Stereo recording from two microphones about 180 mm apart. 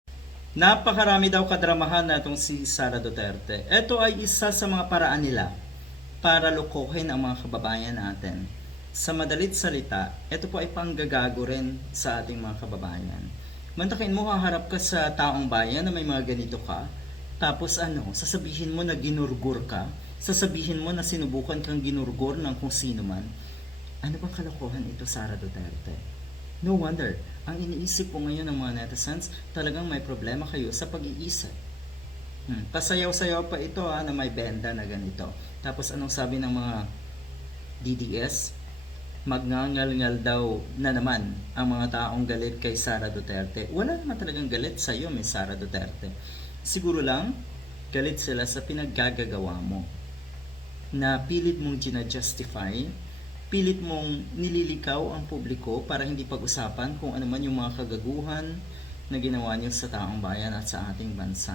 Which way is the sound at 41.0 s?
20° left (ahead or behind).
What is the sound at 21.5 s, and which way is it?
Speech, 15° left (ahead or behind).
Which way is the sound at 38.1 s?
20° left (ahead or behind).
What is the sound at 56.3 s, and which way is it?
Speech, 25° left (ahead or behind).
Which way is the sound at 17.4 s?
20° left (ahead or behind).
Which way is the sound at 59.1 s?
25° left (ahead or behind).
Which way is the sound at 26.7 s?
20° left (ahead or behind).